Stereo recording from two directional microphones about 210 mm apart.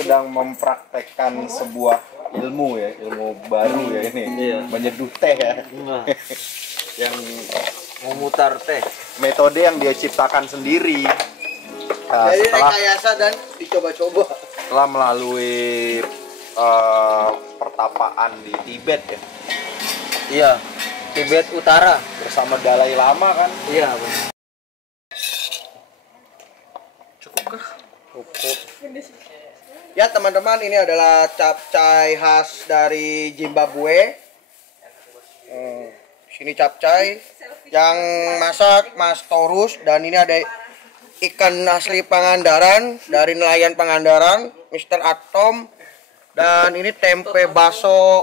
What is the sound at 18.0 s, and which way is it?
Speech, 30° left (ahead or behind).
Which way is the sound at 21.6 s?
45° left (ahead or behind).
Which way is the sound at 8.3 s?
45° left (ahead or behind).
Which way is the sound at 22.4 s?
30° left (ahead or behind).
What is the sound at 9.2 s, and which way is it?
Speech, 20° left (ahead or behind).